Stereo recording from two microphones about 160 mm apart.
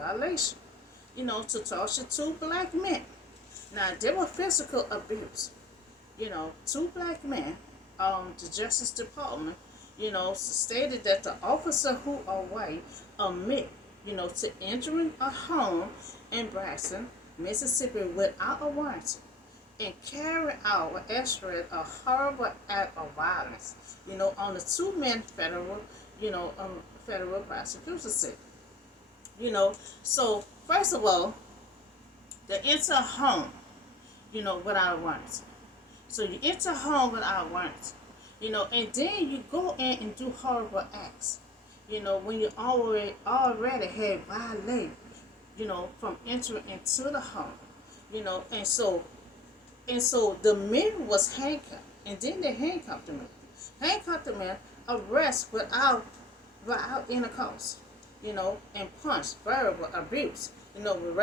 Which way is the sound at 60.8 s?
20° left (ahead or behind).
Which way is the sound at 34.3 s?
20° left (ahead or behind).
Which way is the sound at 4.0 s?
20° left (ahead or behind).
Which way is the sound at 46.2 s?
20° left (ahead or behind).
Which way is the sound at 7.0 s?
20° left (ahead or behind).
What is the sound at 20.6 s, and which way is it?
A woman's voice, 20° left (ahead or behind).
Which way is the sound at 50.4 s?
20° left (ahead or behind).